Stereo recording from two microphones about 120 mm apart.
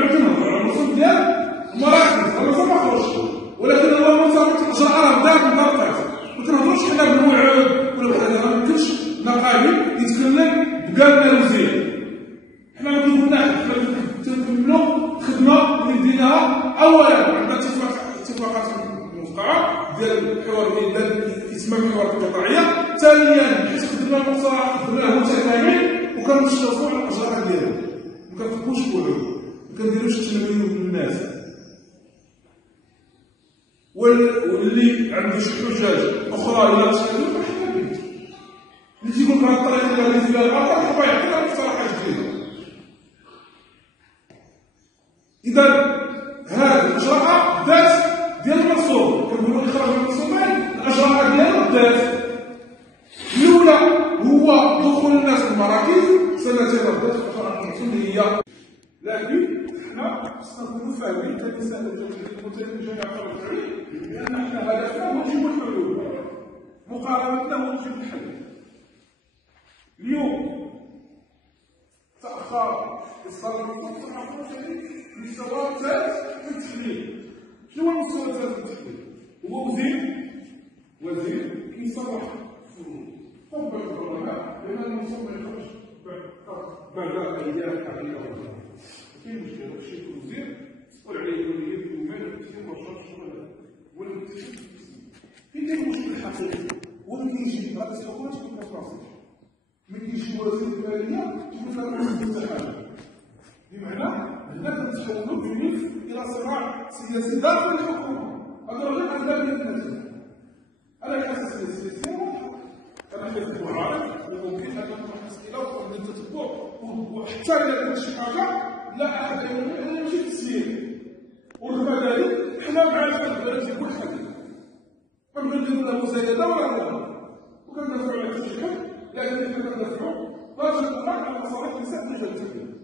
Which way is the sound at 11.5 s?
Centre (ahead or behind).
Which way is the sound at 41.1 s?
Centre (ahead or behind).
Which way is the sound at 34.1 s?
Centre (ahead or behind).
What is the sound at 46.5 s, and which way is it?
Chant, centre (ahead or behind).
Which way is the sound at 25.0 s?
Centre (ahead or behind).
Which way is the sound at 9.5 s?
Centre (ahead or behind).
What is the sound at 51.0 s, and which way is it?
Speech, centre (ahead or behind).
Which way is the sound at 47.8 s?
Centre (ahead or behind).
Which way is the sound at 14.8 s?
Centre (ahead or behind).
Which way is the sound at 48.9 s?
Centre (ahead or behind).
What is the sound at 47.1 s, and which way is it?
Speech, centre (ahead or behind).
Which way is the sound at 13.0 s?
Centre (ahead or behind).